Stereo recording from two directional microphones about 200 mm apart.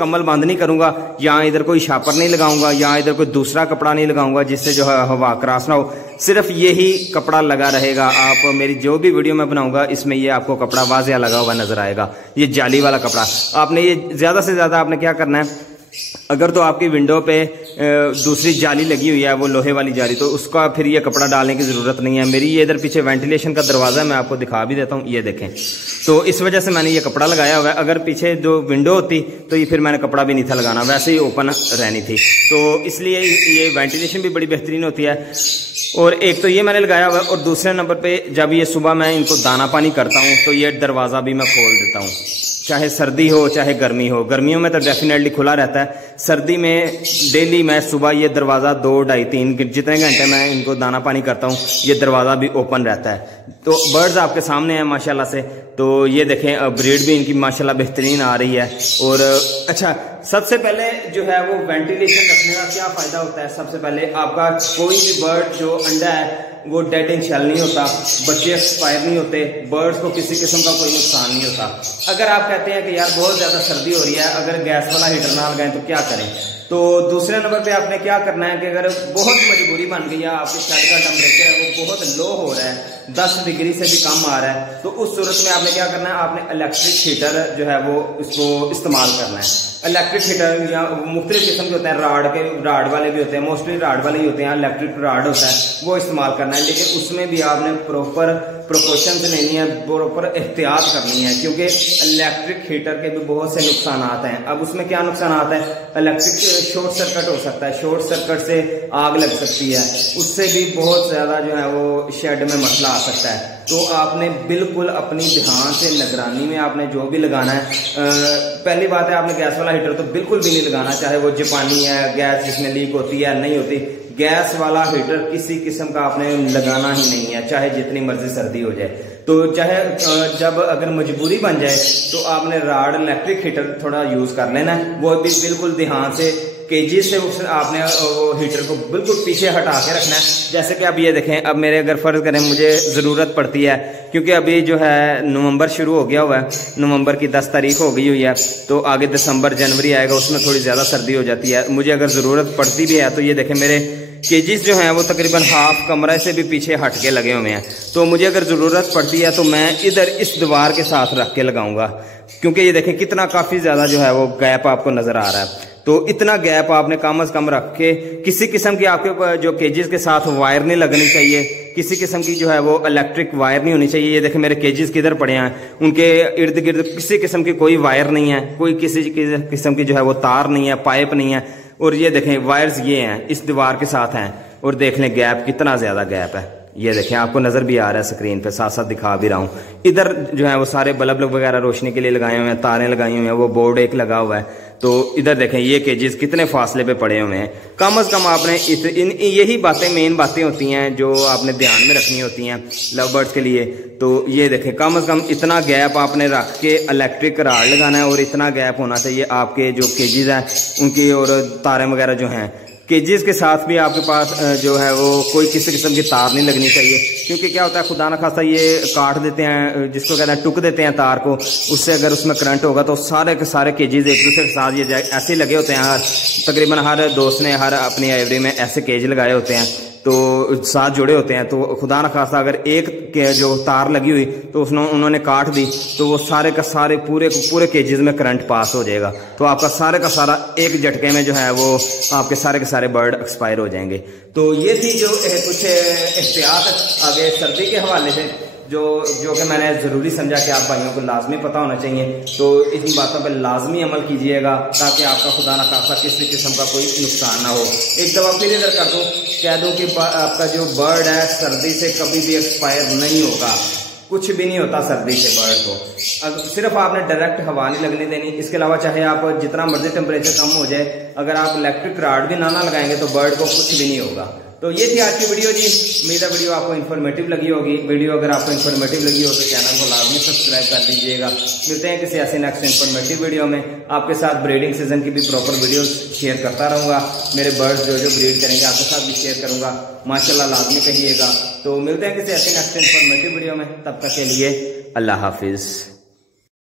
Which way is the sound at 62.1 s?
Centre (ahead or behind).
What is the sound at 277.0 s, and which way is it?
A man's voice, 10° right (ahead or behind).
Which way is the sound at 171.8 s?
15° left (ahead or behind).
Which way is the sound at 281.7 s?
5° right (ahead or behind).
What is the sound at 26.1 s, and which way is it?
A man's voice, centre (ahead or behind).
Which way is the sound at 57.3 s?
10° left (ahead or behind).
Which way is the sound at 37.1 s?
15° left (ahead or behind).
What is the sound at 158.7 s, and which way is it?
A man's voice, 15° left (ahead or behind).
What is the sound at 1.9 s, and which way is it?
A man's voice, 15° left (ahead or behind).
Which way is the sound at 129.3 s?
15° right (ahead or behind).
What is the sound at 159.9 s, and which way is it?
A man's voice, 15° left (ahead or behind).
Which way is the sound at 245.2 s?
Centre (ahead or behind).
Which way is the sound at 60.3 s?
10° left (ahead or behind).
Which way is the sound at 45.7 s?
10° left (ahead or behind).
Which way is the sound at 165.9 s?
15° left (ahead or behind).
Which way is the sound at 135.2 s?
Centre (ahead or behind).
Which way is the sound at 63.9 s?
10° right (ahead or behind).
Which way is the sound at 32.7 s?
10° left (ahead or behind).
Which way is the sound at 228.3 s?
10° left (ahead or behind).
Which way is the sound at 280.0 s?
Centre (ahead or behind).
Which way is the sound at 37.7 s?
Centre (ahead or behind).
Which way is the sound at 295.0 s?
10° left (ahead or behind).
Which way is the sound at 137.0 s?
Centre (ahead or behind).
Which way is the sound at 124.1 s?
10° right (ahead or behind).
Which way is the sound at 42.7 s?
10° left (ahead or behind).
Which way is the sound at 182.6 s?
10° left (ahead or behind).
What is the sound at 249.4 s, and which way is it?
A man's voice, 15° right (ahead or behind).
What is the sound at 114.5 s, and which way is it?
Speech, 15° right (ahead or behind).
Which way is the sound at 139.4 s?
Centre (ahead or behind).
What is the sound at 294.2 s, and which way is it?
A man's voice, 15° right (ahead or behind).